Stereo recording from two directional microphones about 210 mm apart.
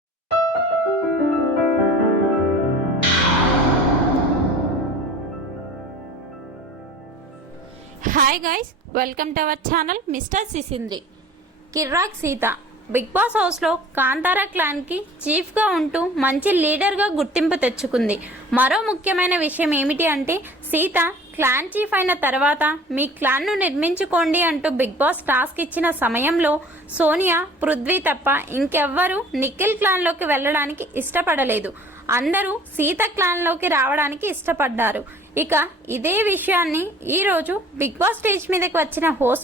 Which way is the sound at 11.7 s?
15° right (ahead or behind).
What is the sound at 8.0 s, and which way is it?
A woman's voice, 40° right (ahead or behind).